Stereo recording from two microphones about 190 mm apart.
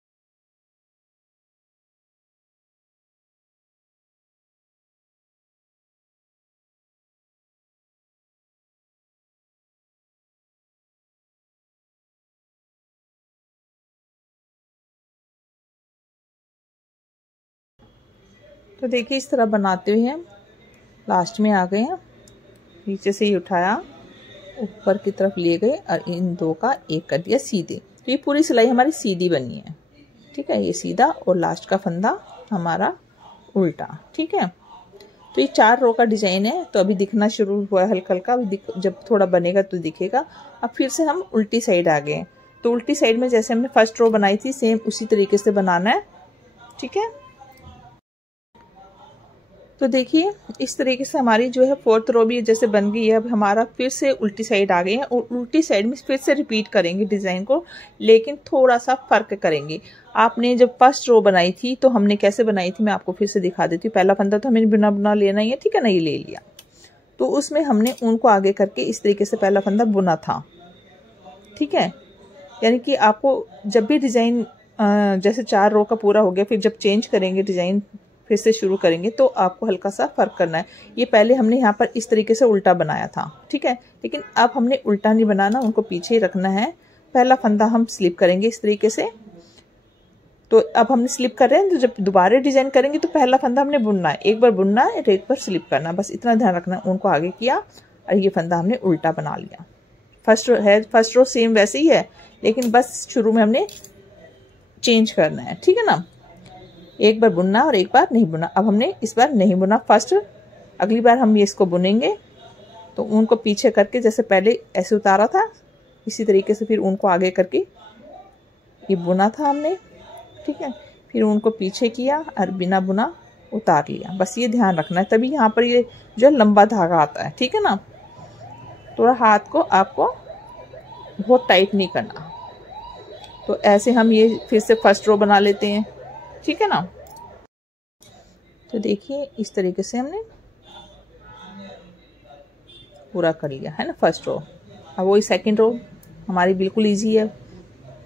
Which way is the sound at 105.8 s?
20° left (ahead or behind).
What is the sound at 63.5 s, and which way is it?
Speech, 10° left (ahead or behind).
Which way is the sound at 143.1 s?
15° left (ahead or behind).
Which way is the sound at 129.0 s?
15° left (ahead or behind).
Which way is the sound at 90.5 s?
15° left (ahead or behind).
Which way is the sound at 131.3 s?
15° left (ahead or behind).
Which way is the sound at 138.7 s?
20° left (ahead or behind).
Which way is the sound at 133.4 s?
15° left (ahead or behind).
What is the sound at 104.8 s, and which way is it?
Speech, 25° left (ahead or behind).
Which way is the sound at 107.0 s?
20° left (ahead or behind).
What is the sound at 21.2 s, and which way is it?
A woman's voice, 20° left (ahead or behind).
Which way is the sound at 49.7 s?
20° left (ahead or behind).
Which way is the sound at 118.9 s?
15° left (ahead or behind).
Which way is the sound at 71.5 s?
15° left (ahead or behind).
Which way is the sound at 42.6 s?
10° left (ahead or behind).